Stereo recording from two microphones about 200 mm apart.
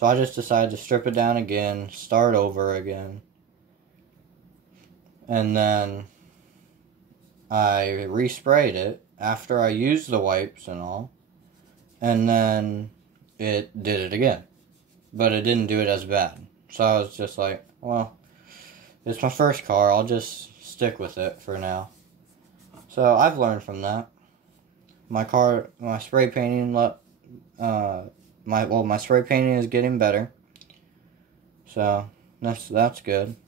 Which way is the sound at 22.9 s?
45° right (ahead or behind).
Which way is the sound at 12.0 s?
40° right (ahead or behind).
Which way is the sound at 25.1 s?
45° right (ahead or behind).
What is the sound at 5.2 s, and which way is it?
Speech, 45° right (ahead or behind).